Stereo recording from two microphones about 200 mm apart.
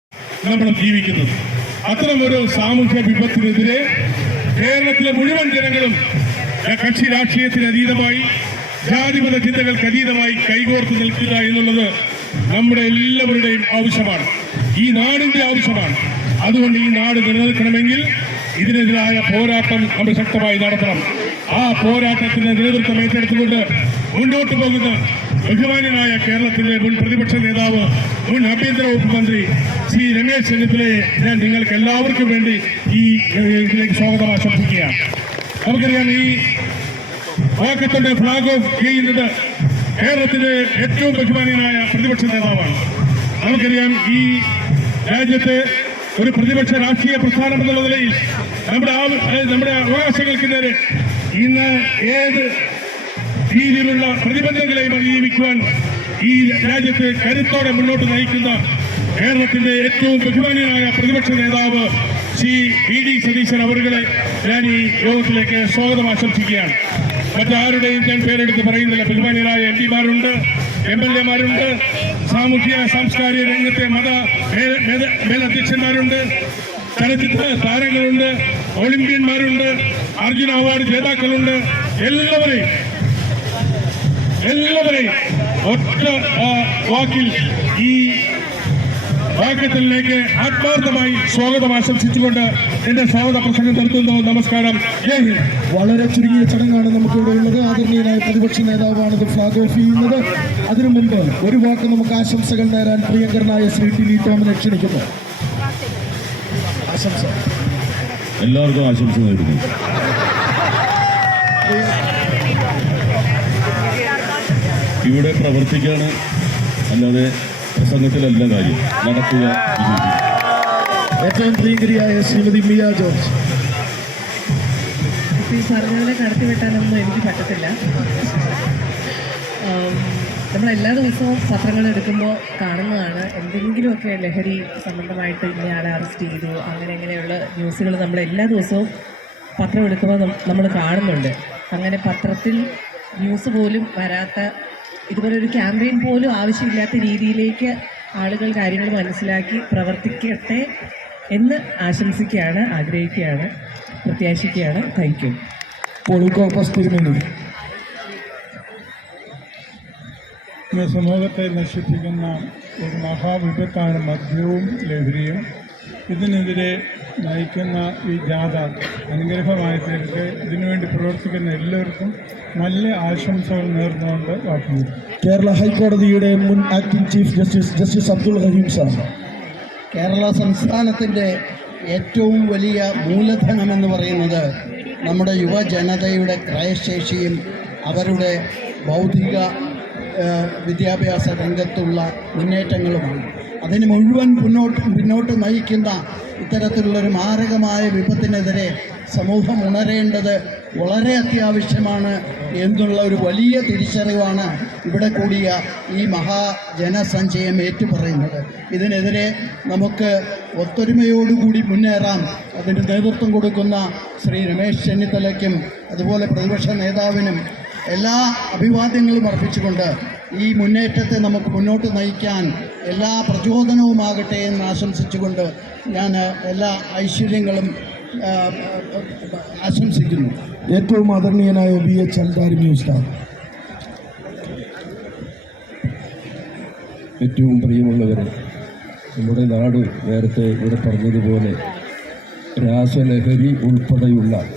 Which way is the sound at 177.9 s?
25° right (ahead or behind).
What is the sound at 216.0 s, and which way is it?
A man's voice, 55° right (ahead or behind).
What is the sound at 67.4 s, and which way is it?
A man's voice, 35° right (ahead or behind).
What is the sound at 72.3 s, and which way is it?
A man's voice, 55° right (ahead or behind).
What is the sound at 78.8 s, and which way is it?
A man's voice, 45° right (ahead or behind).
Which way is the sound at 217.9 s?
35° right (ahead or behind).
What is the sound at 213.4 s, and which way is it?
A man's voice, 35° right (ahead or behind).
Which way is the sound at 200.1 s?
35° right (ahead or behind).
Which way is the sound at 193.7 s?
25° right (ahead or behind).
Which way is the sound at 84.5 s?
10° right (ahead or behind).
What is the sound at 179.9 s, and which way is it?
A man's voice, 20° right (ahead or behind).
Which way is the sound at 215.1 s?
30° right (ahead or behind).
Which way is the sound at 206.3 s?
25° right (ahead or behind).